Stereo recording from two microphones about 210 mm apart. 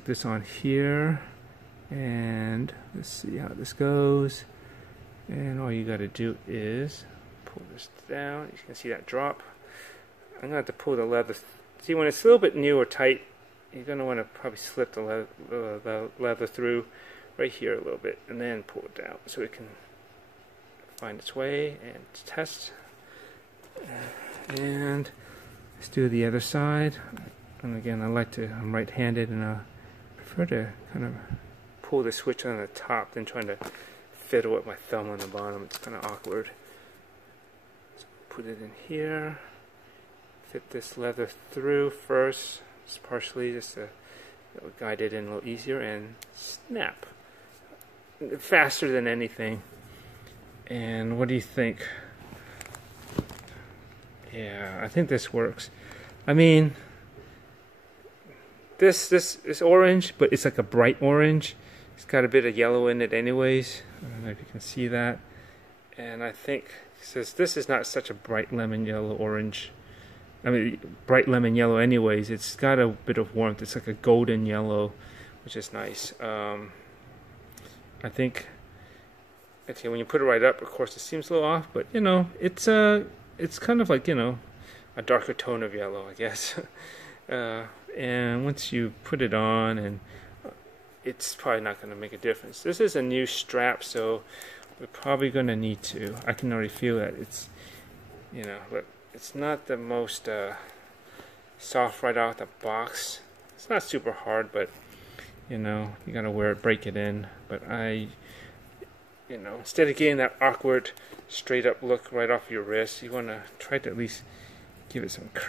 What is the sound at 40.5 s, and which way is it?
Speech, 10° right (ahead or behind).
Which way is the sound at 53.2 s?
25° left (ahead or behind).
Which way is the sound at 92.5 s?
Centre (ahead or behind).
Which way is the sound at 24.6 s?
15° right (ahead or behind).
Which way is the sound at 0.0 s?
10° right (ahead or behind).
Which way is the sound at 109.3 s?
Centre (ahead or behind).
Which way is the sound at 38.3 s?
10° right (ahead or behind).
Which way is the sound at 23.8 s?
35° right (ahead or behind).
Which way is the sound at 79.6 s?
Centre (ahead or behind).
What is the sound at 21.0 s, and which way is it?
Speech, 5° right (ahead or behind).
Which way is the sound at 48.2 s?
5° right (ahead or behind).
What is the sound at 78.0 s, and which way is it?
Speech, centre (ahead or behind).